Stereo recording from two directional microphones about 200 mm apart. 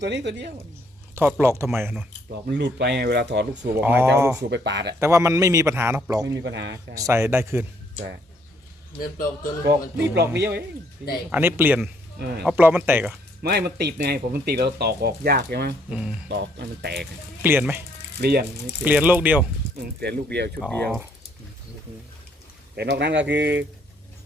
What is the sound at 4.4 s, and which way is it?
Speech, 60° right (ahead or behind).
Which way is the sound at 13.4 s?
55° right (ahead or behind).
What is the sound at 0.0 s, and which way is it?
Speech, 60° right (ahead or behind).